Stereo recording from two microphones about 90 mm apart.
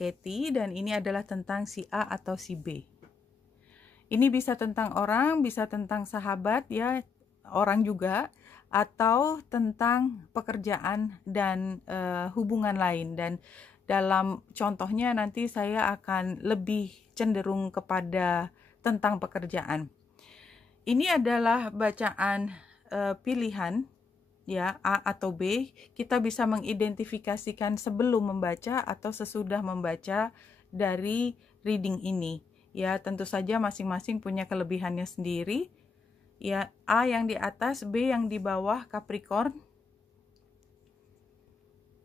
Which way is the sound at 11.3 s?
15° left (ahead or behind).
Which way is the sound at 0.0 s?
5° right (ahead or behind).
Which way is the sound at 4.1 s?
25° left (ahead or behind).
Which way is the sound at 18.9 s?
15° left (ahead or behind).